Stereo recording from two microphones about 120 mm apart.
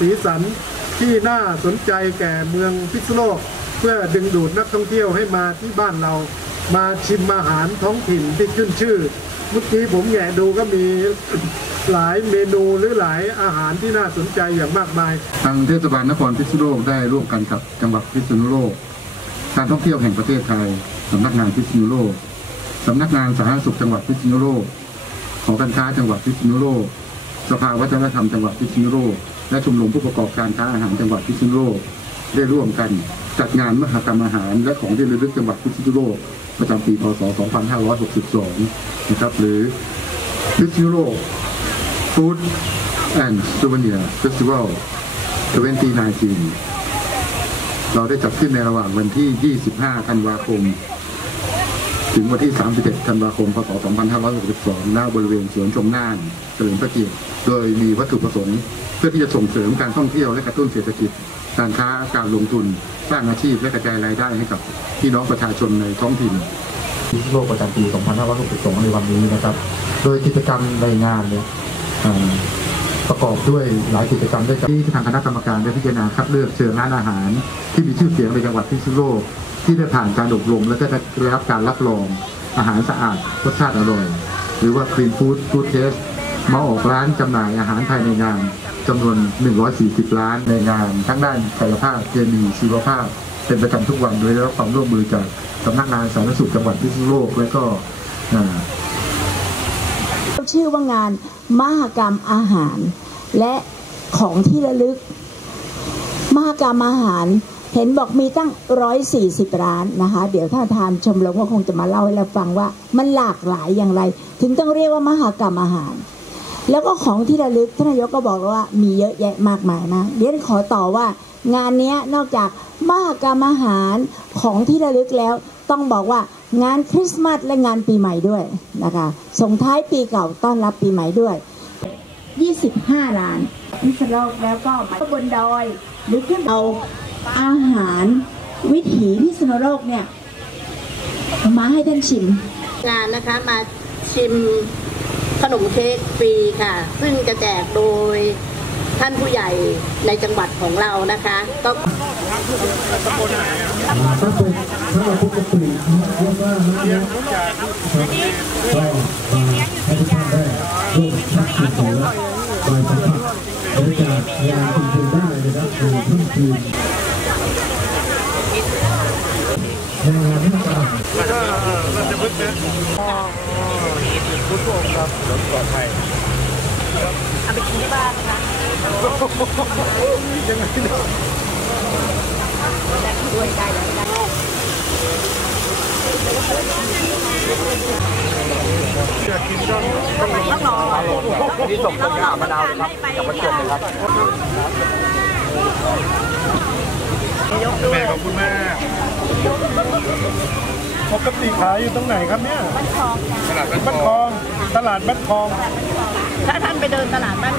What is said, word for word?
สีสันที่น่าสนใจแก่เมืองพิษณุโลกเพื่อดึงดูดนักท่องเที่ยวให้มาที่บ้านเรามาชิมอาหารท้องถิ่นที่ขึ้นชื่อเมื่อกี้ผมแงะดูก็มีหลายเมนูหรือหลายอาหารที่น่าสนใจอย่างมากมายทางเทศบาลนครพิษณุโลกได้ร่วมกันกับจังหวัดพิษณุโลกการท่องเที่ยวแห่งประเทศไทยสำนักงานพิษณุโลกสำนักงานสาธารณสุขจังหวัดพิษณุโลกหอการค้าจังหวัดพิษณุโลกสภาวัฒนธรรมจังหวัดพิษณุโลกและชมรมผู้ประกอบการค้าอาหารจังหวัดพิษณุโลกได้ร่วมกันจัดงานมหกรรมอาหารและของที่ระลึกจังหวัดพิษณุโลกประจำปีพ.ศ. สองพันห้าร้อยหกสิบสองนะครับหรือพิษณุโลก Food and Souvenir Festival สองพันสิบเก้า เราได้จัดขึ้นในระหว่างวันที่ยี่สิบห้าธันวาคมถึงวันที่สามสิบเอ็ดธันวาคมพ.ศ. สองพันห้าร้อยหกสิบสองณบริเวณสวนชมน่านเฉลิมพระเกียรติโดยมีวัตถุประสงค์เพื่อที่จะส่งเสริมการท่องเที่ยวและกระตุ้นเศรษฐกิจการค้าการลงทุนสร้างอาชีพและกระจายรายได้ให้กับพี่น้องประชาชนในท้องถิ่นพิษณุโลกประจำปี สองพันห้าร้อยหกสิบสอง ในวันนี้นะครับโดยกิจกรรมในงานเนี่ยประกอบด้วยหลายกิจกรรมด้วยกันที่ทางคณะกรรมการได้พิจารณาคัดเลือกเชิญร้านอาหารที่มีชื่อเสียงในจังหวัดพิษณุโลกที่ได้ผ่านการอบรมและก็ได้รับการรับรองอาหารสะอาดรสชาติอร่อยหรือว่า Clean Food Food Test มาออกร้านจำหน่ายอาหารภายในงานจำนวนหนึ่งร้อยสี่สิบร้านในงานทั้งด้านกายภาพเคมีชีวภาพเป็นประจำทุกวันโดยได้รับความร่วมมือจากสำนักงานสาธารณสุขจังหวัดพิษณุโลกและก็ชื่อว่างานมหกรรมอาหารและของที่ระลึกมหกรรมอาหารเห็นบอกมีตั้งหนึ่งร้อยสี่สิบร้านนะคะเดี๋ยวถ้าทานชมรมก็คงจะมาเล่าให้เราฟังว่ามันหลากหลายอย่างไรถึงต้องเรียกว่ามหกรรมอาหารแล้วก็ของที่ระลึกท่านนายกก็บอกว่ามีเยอะแยะมากมายนะเดี๋ยวขอต่อว่างานนี้นอกจากมหกรรมอาหารของที่ระลึกแล้วต้องบอกว่างานคริสต์มาสและงานปีใหม่ด้วยนะคะส่งท้ายปีเก่าต้อนรับปีใหม่ด้วยยี่สิบห้าร้านพิษณุโลกแล้วก็มาบนดอยหรือขึ้นเอาอาหารวิถีพิษณุโลกเนี่ยมาให้ท่านชิมงานนะคะมาชิมขนมเค้กฟรีค่ะซึ่งจะแจกโดยท่านผู้ใหญ่ในจังหวัดของเรานะคะก็ถ้าเป็นถ้าเราปกติเรียกว่าเลี้ยงก็ให้ทุกท่านได้ร่วมชักชวนไปสัมผัสบรรยากาศงานจริงๆได้นะครับในทุ่งคืนในงานที่ต่างๆแล้วก็เราจะพึ่งนะคุณผู้ชมครับรถปลอดภัยเอาไปกินที่บ้านนะคะยังไงเนี่ยด้วยได้แล้วจะกินก็ต้องรอที่ส่งต้นข่าวมะนาวครับกับมะเขือเลยครับแม่ขอบคุณแม่ปกติขายอยู่ตรงไหนครับเนี่ยบ้านคลองตลาดบ้านคลองตลาดบ้านคลองถ้าท่านไปเดินตลาดบ้าน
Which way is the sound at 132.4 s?
45° left (ahead or behind).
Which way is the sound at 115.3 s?
25° left (ahead or behind).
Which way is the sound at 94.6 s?
20° right (ahead or behind).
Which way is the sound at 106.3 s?
25° left (ahead or behind).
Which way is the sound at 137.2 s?
45° left (ahead or behind).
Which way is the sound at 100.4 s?
25° left (ahead or behind).